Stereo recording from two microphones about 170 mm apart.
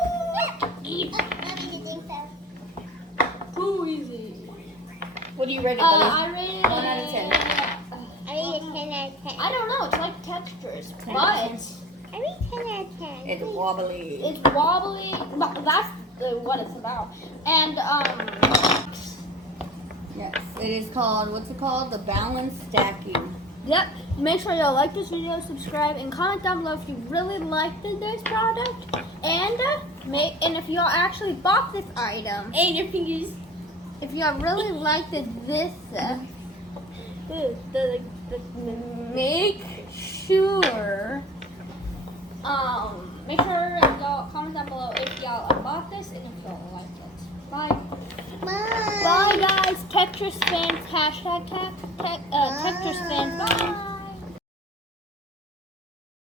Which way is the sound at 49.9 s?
35° left (ahead or behind).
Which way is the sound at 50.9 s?
30° left (ahead or behind).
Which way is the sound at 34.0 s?
20° left (ahead or behind).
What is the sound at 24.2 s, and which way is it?
A woman's voice, 20° left (ahead or behind).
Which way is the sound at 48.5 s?
10° right (ahead or behind).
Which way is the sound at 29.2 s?
20° left (ahead or behind).